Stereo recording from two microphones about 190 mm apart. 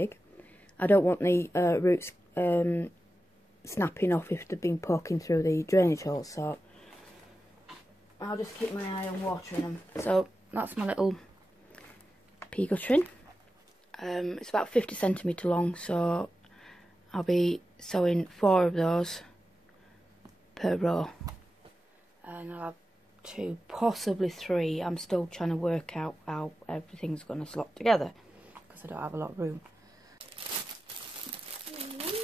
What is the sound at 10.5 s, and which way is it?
Speech, 10° right (ahead or behind).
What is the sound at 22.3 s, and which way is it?
Speech, 10° right (ahead or behind).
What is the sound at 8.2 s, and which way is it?
Speech, 15° left (ahead or behind).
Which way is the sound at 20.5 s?
Centre (ahead or behind).